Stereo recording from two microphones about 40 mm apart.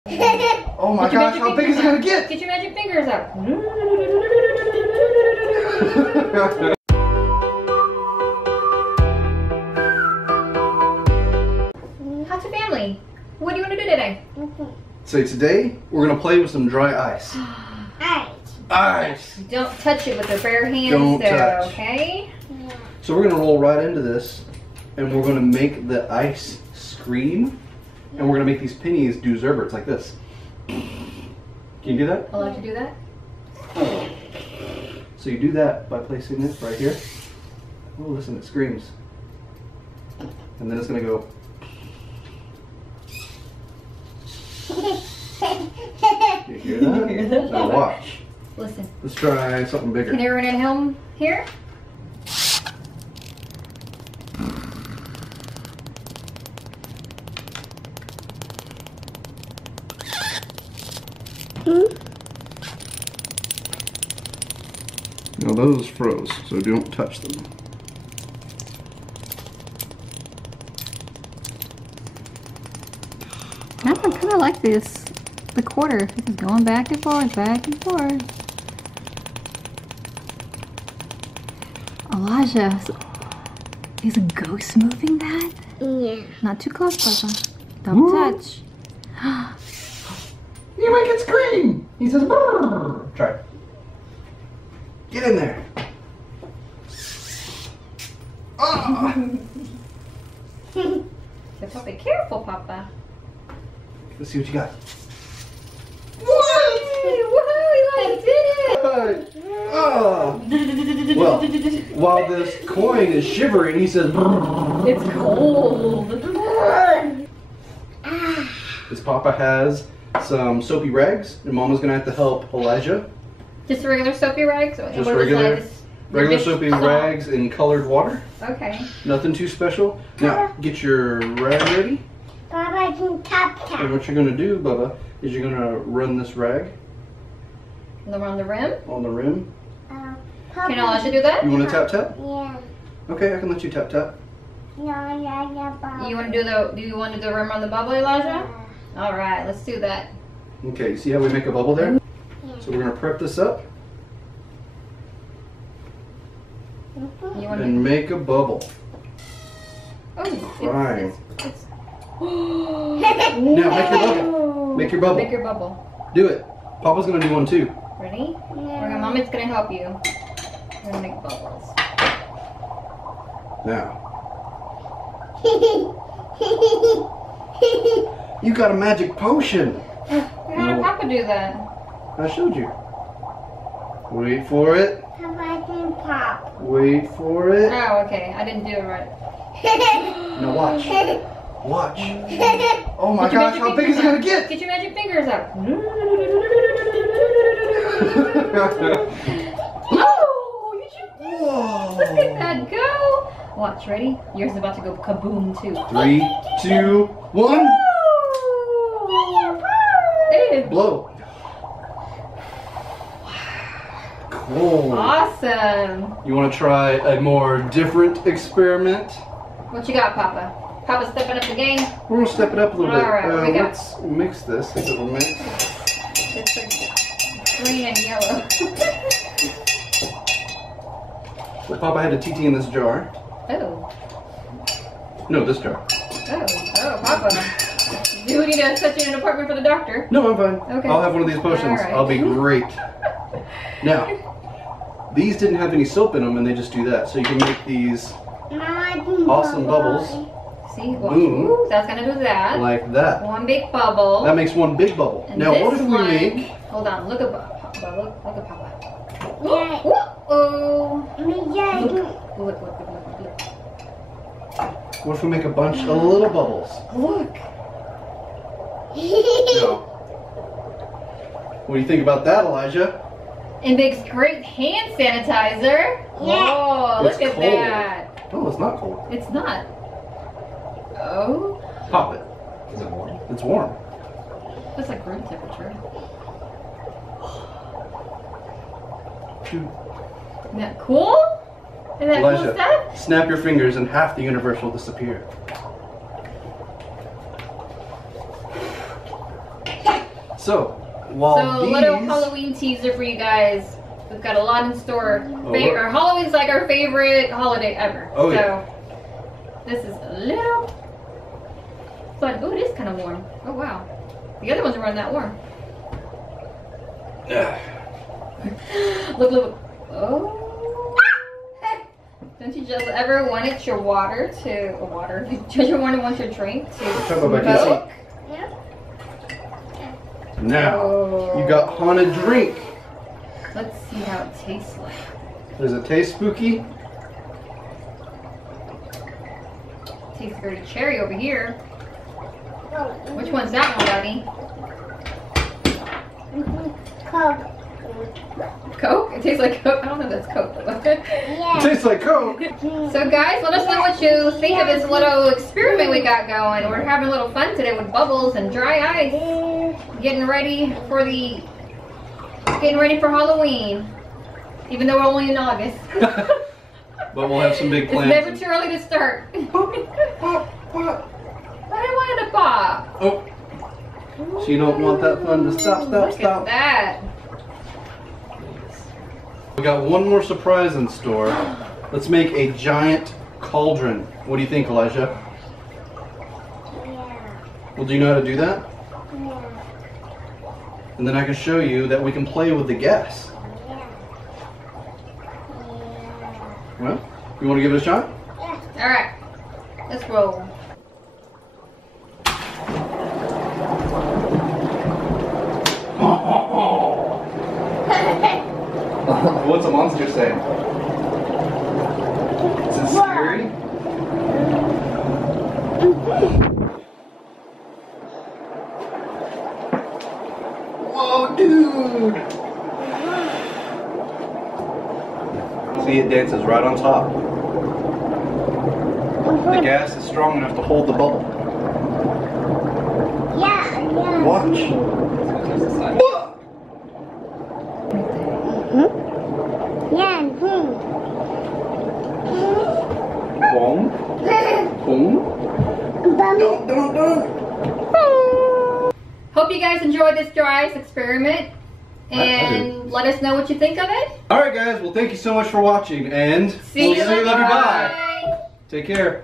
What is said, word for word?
Oh my gosh, how big is it gonna get? Get your magic fingers out. How's your family? What do you want to do today? So today, we're gonna play with some dry ice. Ice. Ice. Don't touch it with your bare hands Don't though, touch. okay? Yeah. So we're gonna roll right into this, and we're gonna make the ice scream, and we're gonna make these pennies do Zerberts like this. Can you do that? I'll have to do that. So you do that by placing this right here. Oh, listen, it screams. And then it's gonna go. You hear that? You hear that? Now watch. Listen. Let's try something bigger. Can everyone at home hear? Hmm? Now those froze, so don't touch them. I kind of like this. The quarter is going back and forth, back and forth. Elijah, is a ghost moving that? Yeah. Not too close, Papa. Don't Ooh. touch. You make it scream! He says, brrr. Try it. Get in there. Oh. So be careful, Papa. Let's see what you got. What? Whoa, Elijah did it! Oh. Well, while this coin is shivering, he says, brrr. It's cold. This Papa has some soapy rags, and Mama's gonna have to help Elijah. Just regular soapy rags? Just regular, this, regular soapy salt? rags in colored water. Okay. Nothing too special. Now, get your rag ready. Baba can tap tap. And what you're gonna do, Bubba, is you're gonna run this rag. On the rim? On the rim. Uh, can Elijah do that? You wanna tap tap? Yeah. Okay, I can let you tap tap. No, yeah, yeah, Baba. You wanna do the? Do you want to do the rim on the bubble, Elijah? Yeah. All right, let's do that. Okay, see how we make a bubble there? Yeah. So we're gonna prep this up. You want and to... make a bubble. Oh, it's, it's, it's... Now make your bubble. Make your bubble. Make your bubble. Do it. Papa's gonna do one too. Ready? Yeah. We're gonna, Mommy's gonna help you. We're gonna make bubbles. Now. You got a magic potion. How did Papa do that? I showed you. Wait for it. Papa can pop. Wait for it. Oh, okay. I didn't do it right. Now watch. Watch. Oh my gosh, how big is it gonna get? Get your magic fingers out. Oh, you should. Look at that go. Watch, ready? Yours is about to go kaboom too. Three, two, one. Blow. Cool. Awesome. You want to try a more different experiment? What you got, Papa? Papa stepping up the game? We're going to step it up a little All bit. Right, uh, we got? Let's mix this. This is a mix. It's like green and yellow. So Papa had a T T in this jar. Oh. No, this jar. Oh, oh, Papa. Do we need to set you in an apartment for the doctor? No, I'm fine. Okay. I'll have one of these potions. Right. I'll be great. Now, these didn't have any soap in them, and they just do that. So you can make these awesome bubbles. See, well, ooh, that's gonna do that. Like that. One big bubble. That makes one big bubble. And now, what if we one, make? Hold on. Look at Papa. Look, look at Papa. Yeah. Oh. Look, look, look, look, look, look. What if we make a bunch of little bubbles? Look. No. What do you think about that, Elijah? It makes great hand sanitizer. Yeah. Oh, look at cold. that. Oh, it's not cold. It's not. Oh. Pop it. Is it warm? It's warm. It's like room temperature. Isn't that cool? Isn't that Elijah, cool stuff? Snap your fingers and half the universe will disappear. So, while so these... little Halloween teaser for you guys. We've got a lot in store. Oh, our Halloween's like our favorite holiday ever. Oh, so, yeah. This is a little fun. Oh, it is kind of warm. Oh, wow. The other ones aren't that warm. Look, look. Oh. Don't you just ever wanted your water to uh, water? Don't you ever want your drink to milk? Yeah. Now oh. you got haunted drink. Let's see how it tastes like. Does it taste spooky? It tastes very cherry over here. Which one's that one, Daddy? Coke. Coke? It tastes like Coke? I don't know if that's Coke. Yeah. It tastes like Coke. So guys, let us know what you think of this little experiment we got going. We're having a little fun today with bubbles and dry ice. Getting ready for the... Getting ready for Halloween. Even though we're only in August. But we'll have some big plans. It's never too early to start. Pop, pop, pop. I didn't want it to pop. Oh. So you don't want that fun to stop, stop, Look stop. Look at that. We got one more surprise in store. Let's make a giant cauldron. What do you think, Elijah? Yeah. Well, do you know how to do that? Yeah. And then I can show you that we can play with the gas. Yeah. Yeah. Well, you want to give it a shot? Yeah. All right. Let's roll. What's a monster say? Is it scary? Whoa, dude! See, it dances right on top. The gas is strong enough to hold the bubble. Yeah, yeah. Watch. Boom. Boom. Dun, dun, dun. Hope you guys enjoyed this dry ice experiment. And let us know what you think of it. Alright guys, well thank you so much for watching and see we'll you see you later. Bye. Take care.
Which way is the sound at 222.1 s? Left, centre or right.
Centre.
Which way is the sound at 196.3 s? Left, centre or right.
Centre.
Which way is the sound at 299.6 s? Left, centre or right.
Centre.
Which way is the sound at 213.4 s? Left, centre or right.
Centre.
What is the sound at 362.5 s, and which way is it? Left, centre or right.
Speech, centre.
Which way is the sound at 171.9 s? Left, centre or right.
Centre.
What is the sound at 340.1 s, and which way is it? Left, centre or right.
Speech, centre.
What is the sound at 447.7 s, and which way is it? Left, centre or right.
Wail, centre.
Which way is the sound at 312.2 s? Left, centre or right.
Centre.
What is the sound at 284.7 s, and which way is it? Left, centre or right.
A man's voice, centre.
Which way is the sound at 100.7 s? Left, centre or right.
Centre.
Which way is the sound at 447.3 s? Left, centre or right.
Centre.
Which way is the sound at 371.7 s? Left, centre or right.
Centre.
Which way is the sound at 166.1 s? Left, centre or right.
Centre.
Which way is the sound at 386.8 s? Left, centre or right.
Centre.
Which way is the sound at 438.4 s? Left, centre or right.
Centre.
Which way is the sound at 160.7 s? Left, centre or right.
Centre.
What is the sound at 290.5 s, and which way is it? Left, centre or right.
A man's voice, centre.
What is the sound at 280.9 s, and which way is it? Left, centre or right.
A man's voice, centre.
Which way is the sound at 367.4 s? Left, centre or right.
Centre.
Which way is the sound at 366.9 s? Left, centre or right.
Centre.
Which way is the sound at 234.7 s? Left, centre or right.
Centre.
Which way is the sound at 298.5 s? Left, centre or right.
Centre.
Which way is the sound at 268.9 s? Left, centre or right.
Centre.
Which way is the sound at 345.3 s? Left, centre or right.
Centre.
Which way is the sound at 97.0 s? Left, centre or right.
Centre.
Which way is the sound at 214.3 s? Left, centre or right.
Centre.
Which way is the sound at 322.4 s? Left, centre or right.
Centre.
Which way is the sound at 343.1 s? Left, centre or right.
Centre.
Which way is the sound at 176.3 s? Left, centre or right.
Centre.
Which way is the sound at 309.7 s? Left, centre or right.
Centre.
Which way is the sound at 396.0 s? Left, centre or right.
Centre.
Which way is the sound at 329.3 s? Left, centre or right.
Centre.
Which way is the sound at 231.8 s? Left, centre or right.
Centre.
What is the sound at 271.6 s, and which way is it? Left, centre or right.
Speech, centre.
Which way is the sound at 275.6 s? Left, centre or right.
Centre.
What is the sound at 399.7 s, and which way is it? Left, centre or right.
Speech, centre.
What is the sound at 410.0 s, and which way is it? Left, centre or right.
A man's voice, centre.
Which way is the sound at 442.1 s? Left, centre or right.
Centre.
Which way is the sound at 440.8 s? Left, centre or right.
Centre.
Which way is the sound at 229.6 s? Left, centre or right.
Centre.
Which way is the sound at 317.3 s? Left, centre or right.
Centre.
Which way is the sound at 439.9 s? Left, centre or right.
Right.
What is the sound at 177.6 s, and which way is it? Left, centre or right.
Speech, centre.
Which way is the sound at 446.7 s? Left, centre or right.
Centre.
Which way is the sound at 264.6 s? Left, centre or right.
Centre.